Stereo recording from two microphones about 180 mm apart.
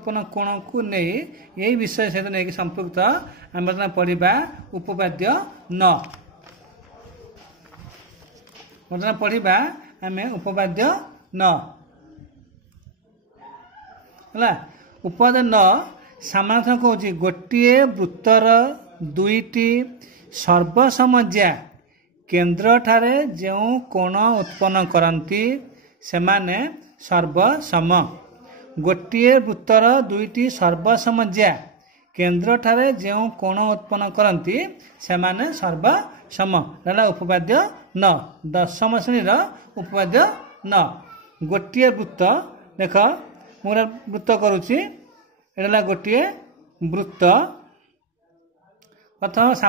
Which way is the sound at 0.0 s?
50° right (ahead or behind).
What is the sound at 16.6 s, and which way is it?
Speech, 45° right (ahead or behind).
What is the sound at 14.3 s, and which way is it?
Speech, 50° right (ahead or behind).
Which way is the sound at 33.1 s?
50° right (ahead or behind).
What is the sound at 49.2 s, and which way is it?
Speech, 50° right (ahead or behind).